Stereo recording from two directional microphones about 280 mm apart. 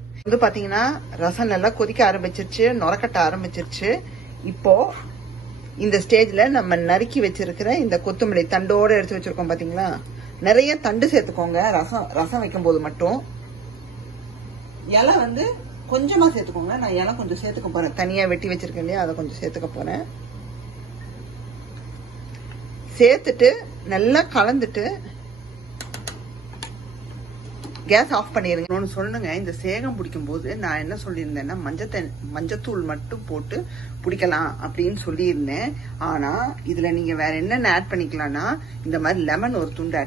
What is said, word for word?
வந்து பாத்தீங்கன்னா ரசம் நல்லா கொதிக்க ஆரம்பிச்சிருச்சு, நுரக்கட்ட ஆரம்பிச்சிருச்சு. இப்போ இந்த ஸ்டேஜ்ல நம்ம நறுக்கி வச்சிருக்கிற இந்த கொத்தமல்லி தண்டோட எடுத்து வச்சிருக்கோம் பாத்தீங்களா, நிறைய தண்டு சேர்த்துக்கோங்க ரசம் ரசம் வைக்கும் போது மட்டும். இலை வந்து கொஞ்சமா சேர்த்துக்கோங்க. நான் இலை கொஞ்சம் சேர்த்துக்க போறேன், தனியா வெட்டி வச்சிருக்கேன் இல்லையா, அதை கொஞ்சம் சேர்த்துக்க போறேன். சேர்த்துட்டு நல்லா கலந்துட்டு கேஸ் ஆஃப் பண்ணிருங்க. ஒன்று சொல்லுங்க, இந்த சேகம் பிடிக்கும் போது நான் என்ன சொல்லியிருந்தேன்னா மஞ்சள் மஞ்சத்தூள் மட்டும் போட்டு பிடிக்கலாம் அப்படின்னு சொல்லியிருந்தேன். ஆனா இதுல நீங்க வேற என்னென்ன ஆட் பண்ணிக்கலாம்னா இந்த மாதிரி லெமன் ஒரு துண்டு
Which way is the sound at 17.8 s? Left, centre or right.
Centre.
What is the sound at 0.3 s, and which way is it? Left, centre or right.
Speech, centre.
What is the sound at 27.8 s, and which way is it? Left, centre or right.
A woman's voice, centre.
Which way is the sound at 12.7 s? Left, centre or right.
Centre.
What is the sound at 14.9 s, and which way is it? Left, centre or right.
Speech, right.